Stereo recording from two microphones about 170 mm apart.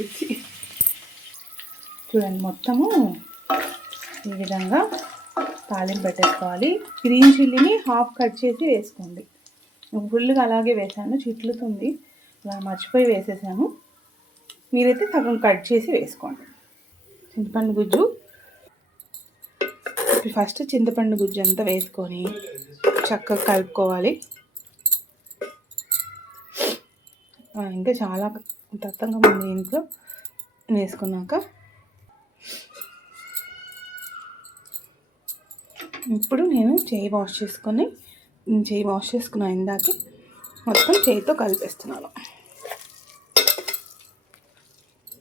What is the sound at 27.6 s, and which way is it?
Speech, 15° right (ahead or behind).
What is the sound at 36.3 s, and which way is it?
Speech, 10° right (ahead or behind).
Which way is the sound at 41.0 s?
10° right (ahead or behind).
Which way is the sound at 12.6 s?
15° right (ahead or behind).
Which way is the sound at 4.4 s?
15° right (ahead or behind).